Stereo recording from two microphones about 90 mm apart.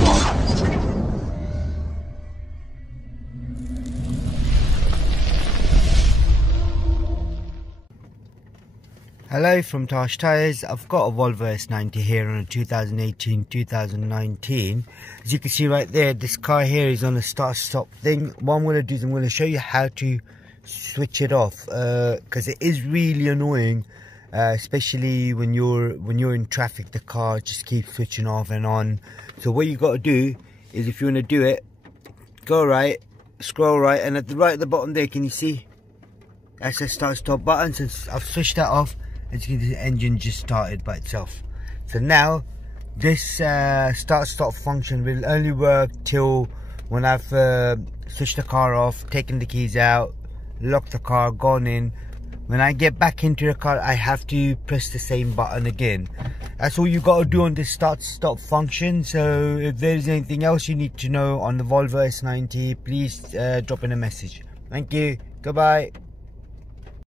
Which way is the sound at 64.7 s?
25° right (ahead or behind).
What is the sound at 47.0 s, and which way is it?
Speech, 30° right (ahead or behind).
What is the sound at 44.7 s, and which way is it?
Speech, 40° right (ahead or behind).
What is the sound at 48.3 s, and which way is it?
Speech, 15° right (ahead or behind).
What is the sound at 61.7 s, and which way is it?
Speech, 25° right (ahead or behind).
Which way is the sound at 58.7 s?
10° left (ahead or behind).